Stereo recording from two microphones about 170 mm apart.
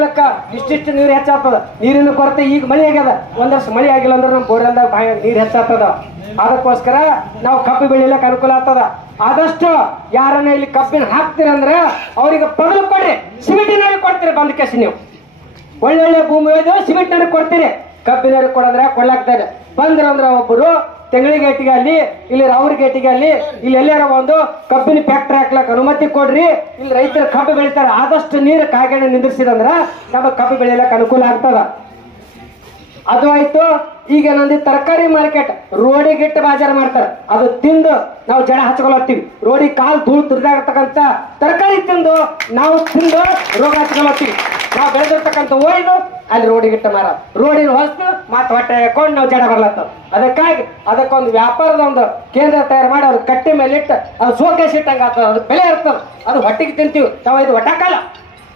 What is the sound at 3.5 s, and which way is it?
A man's voice, 40° left (ahead or behind).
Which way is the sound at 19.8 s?
40° left (ahead or behind).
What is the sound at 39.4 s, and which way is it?
Speech, 35° left (ahead or behind).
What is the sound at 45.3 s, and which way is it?
Speech, 35° left (ahead or behind).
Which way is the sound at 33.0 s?
35° left (ahead or behind).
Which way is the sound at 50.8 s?
35° left (ahead or behind).